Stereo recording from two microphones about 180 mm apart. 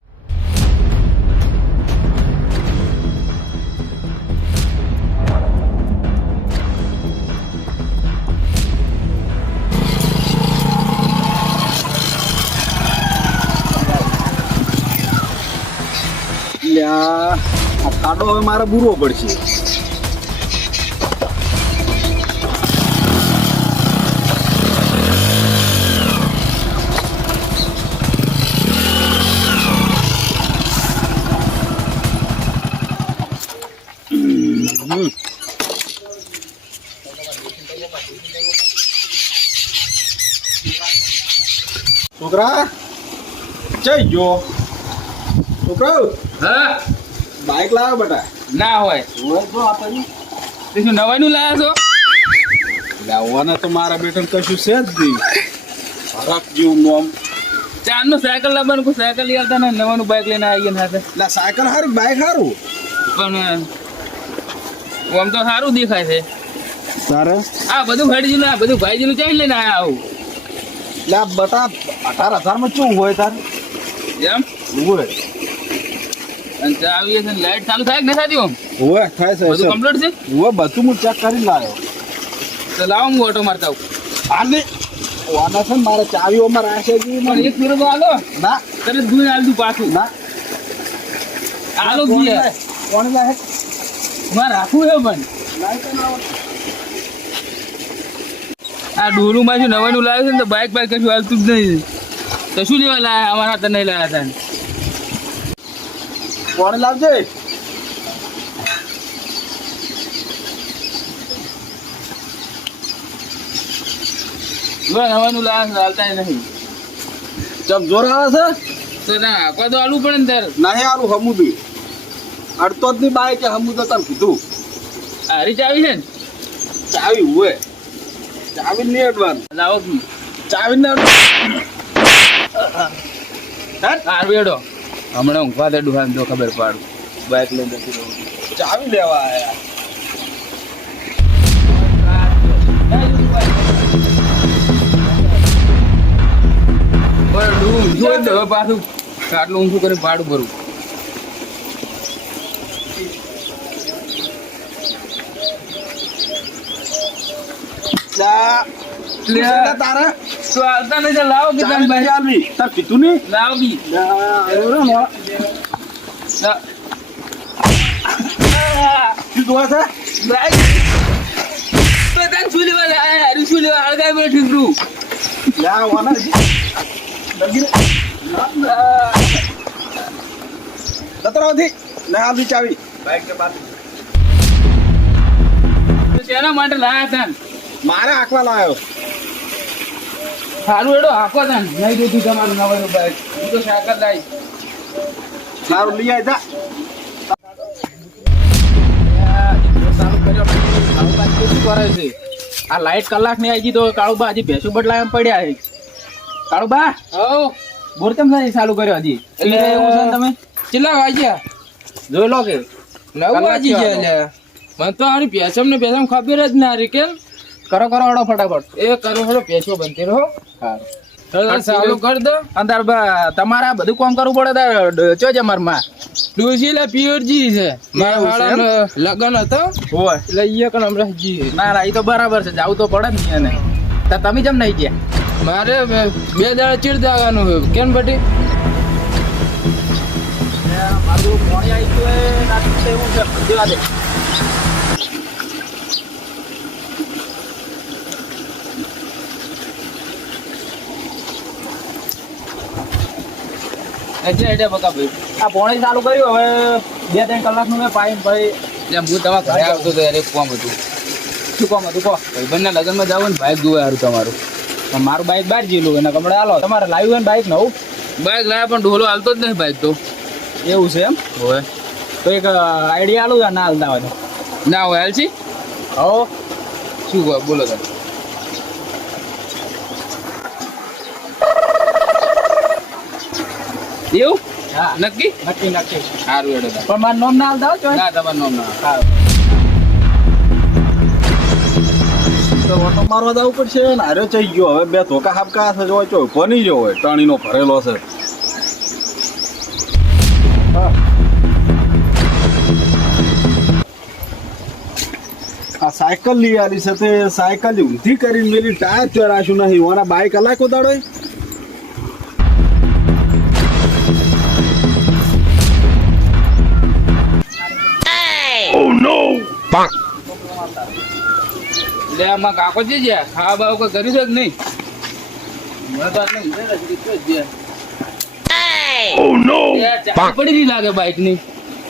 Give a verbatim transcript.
આ કાડો હવે મારે બુરવો પડશે. છોકરા જઈ ગયો. છોકરા હા બાઈક લાવ્યો બેટા? ના હોય શું નવાઈ નું લાવ્યા છો? લાવવાના તો મારા બેટા કશું છે જ નહીં. હરક જેવું નોમ ચાર નું સાયકલ લાવવાનું કોઈ સાયકલ લઈ આવતા ને નવાનું બાઈક લઈને આવીએ ને એટલે સાયકલ સારું બાઈક સારું પણ આમ તો સારું દેખાય છે. તારે આ બધું ભાઈજીનું આ બધું ભાઈજીનું ચાઈ લઈને આવ્યા આવું એટલે આ બટા અઢાર હજાર માં શું હોય તારે એમ હોય અને ચાવીએ છે લાઈટ ચાલુ થાય કે નહીં થતી? હોય થાય છે બધું કમ્પ્લીટ છે. હોય બધું હું ચેક કરીને લાવ્યો. તો લાવો હું ઓટો મારતા આવું. આને વાના છે મારે ચાવીઓમાં રાખે છે મને એક ફેરો તો આલો ના તને દૂર આલતું પાછું ના આલો ગીએ કોણ લાગે માર રાખું હે પણ આ ડોલું માં શું નવાનું લાવ્યું છે ને તો બાઈક બાઈક કશું હાલતું જ નહીં. તો શું લેવા લાયા અમારા હાથ નહીં લાયા હતા? કોણ લાવજે? નવાનું લાયા હાલતા નહીં. ચમ જોર આવે છે તો ના કોઈ તો આલુ પડે ને તાર નહીં આલું હમુદું અડતો જ નહીં બાઈક હમું તો તાર કીધું. હારી ચાવી છે ને? ચાવી હોય ચાવી નહીં અડવાનું. લાવો તું ચાવી ને હાર બેડો હમણાં ઊંઘવા દે ડુહાન તો ખબર પાડું બાઈક લઈને જતી રહું. ચાવી લેવા આયા હવે પાછું આટલું ઊંધું કરીને ભાડું ભરું. તારે તો આવતા નહીં લાવો કે તાર કીધું ને લાવો બી શું જોવા છે તને શું લેવા હારું શું લેવા હળગાય મને ઠીકરું યા વાના લગી દતરાવથી ના આપી ચાવી બાઈક કે પાસ તેના માટે લાયા હતા મારે આકવા લાયો સારું એડો આકો હતા નહીં જોતું તમારું નવાનું બાઈક હું તો સાકર લાવી સારું લઈ આવ્યા આ લાઈટ કલાક ની આવી તો કાળુબા હજી ભેંસો બદલાય પડ્યા છે કાળુબા હો બોર કેમ નથી ચાલુ કર્યો હજી એટલે એવું છે તમે કેટલા વાગ્યા જોઈ લો કે નવ વાગી ગયા મને તો આની ભેંસમ ને ભેંસમ ખબર જ ના રહી કે કરો કરો હડો ફટાફટ એ કરો હડો ભેંસો બનતી રહો સારું ચાલુ કરી દો અંધાર તમારે આ બધું કામ કરવું પડે ચો છે માર માં ડોસી લે પિયરજી છે મારા વાળા લગન હતો હોય એટલે ઈ કણ હમણાં જી ના ના ઈ તો બરાબર છે જાવ તો પડે ને એને તો તમે જેમ નહીં ગયા મારે બે દાડા ચીડ દાવાનું કેમ બટી મારું પાણી આવી ગયું એવું છે બધું દે એટલે એટલે બકા ભાઈ આ પોણી ચાલુ કર્યું હવે બે ત્રણ કલાકનું મેં પાઈન ભાઈ એમ હું તમારા ઘરે આવતો તો યાર એક કામ હતું શું કામ હતું કહો ભાઈબંધના લગ્નમાં જાવ ને બાઇક જોવે સારું તમારું મારું બાઇક બહાર જેલું એના કપડે હાલો તમારે લાવ્યું હોય ને બાઇક નવું બાઇક લાવ્યા પણ ઢોલો હાલતો જ નહીં બાઇક તો એવું છે એમ હોય તો એક આઈડિયા હાલું ના હાલતા હોય ના હોય હાલ છે હો શું કહો બોલો તમે એવું હા નક્કી નક્કી નક્કી સારું એડો પણ મારું નામ ના હાલતા હોય ના તમારું નામ ના સારું તો ઓટો મારવા જવું પડશે ને હારે ચઈ ગયો હવે બે ધોકા હાપકા છે જો ચો કોની જો હોય ટણીનો ભરેલો છે આ સાયકલ લઈ આલી છે તે સાયકલ ઊંધી કરીને મેલી ટાયર ચડાશું નહીં ઓના બાઈક કલાકો દાડો લે આમાં કાકો છે જ્યાં ખાવા બાવા કોઈ કરી દે જ નહીં મને તો આટલે ઊંધે જ પડી નહીં લાગે બાઈક ની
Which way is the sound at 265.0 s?
20° left (ahead or behind).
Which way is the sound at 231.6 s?
5° left (ahead or behind).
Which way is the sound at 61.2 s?
40° left (ahead or behind).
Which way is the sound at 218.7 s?
15° left (ahead or behind).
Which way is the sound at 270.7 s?
35° left (ahead or behind).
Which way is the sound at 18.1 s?
10° left (ahead or behind).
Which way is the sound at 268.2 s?
Centre (ahead or behind).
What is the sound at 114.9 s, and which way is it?
Speech, 15° left (ahead or behind).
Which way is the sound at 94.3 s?
15° left (ahead or behind).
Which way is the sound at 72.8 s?
5° right (ahead or behind).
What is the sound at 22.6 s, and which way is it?
Motorcycle, 15° left (ahead or behind).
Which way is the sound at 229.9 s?
5° left (ahead or behind).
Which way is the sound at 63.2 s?
10° left (ahead or behind).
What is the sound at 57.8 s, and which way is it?
A man's voice, 10° left (ahead or behind).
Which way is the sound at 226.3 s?
25° left (ahead or behind).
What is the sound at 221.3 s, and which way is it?
A man's voice, 25° left (ahead or behind).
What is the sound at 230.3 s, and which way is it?
Speech, 15° left (ahead or behind).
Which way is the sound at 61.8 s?
55° left (ahead or behind).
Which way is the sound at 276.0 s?
25° left (ahead or behind).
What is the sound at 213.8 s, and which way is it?
A man's voice, 30° left (ahead or behind).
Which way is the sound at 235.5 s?
20° left (ahead or behind).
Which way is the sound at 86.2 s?
15° left (ahead or behind).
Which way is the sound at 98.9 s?
15° left (ahead or behind).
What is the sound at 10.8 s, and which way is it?
Vehicle, 10° left (ahead or behind).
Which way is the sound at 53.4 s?
20° left (ahead or behind).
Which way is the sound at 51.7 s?
Centre (ahead or behind).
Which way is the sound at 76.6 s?
15° left (ahead or behind).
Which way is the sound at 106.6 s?
20° left (ahead or behind).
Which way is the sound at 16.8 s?
10° left (ahead or behind).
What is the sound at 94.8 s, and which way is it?
Speech, 20° left (ahead or behind).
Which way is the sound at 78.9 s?
45° right (ahead or behind).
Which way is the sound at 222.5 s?
Centre (ahead or behind).